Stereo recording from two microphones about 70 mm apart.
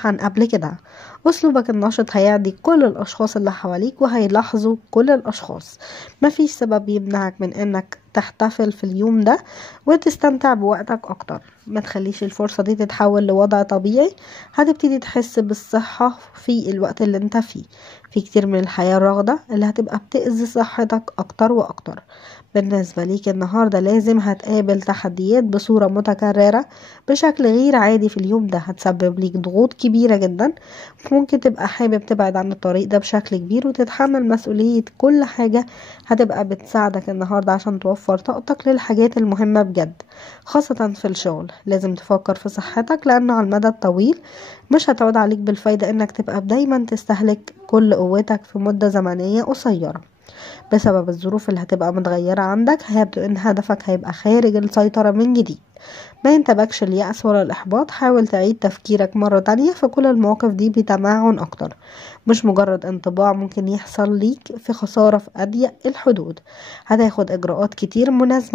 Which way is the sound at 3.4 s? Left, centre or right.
Left.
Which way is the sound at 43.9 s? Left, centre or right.
Left.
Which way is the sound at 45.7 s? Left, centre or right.
Left.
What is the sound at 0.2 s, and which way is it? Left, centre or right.
A woman's voice, left.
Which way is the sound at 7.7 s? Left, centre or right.
Left.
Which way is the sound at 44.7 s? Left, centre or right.
Left.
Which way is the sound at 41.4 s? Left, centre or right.
Left.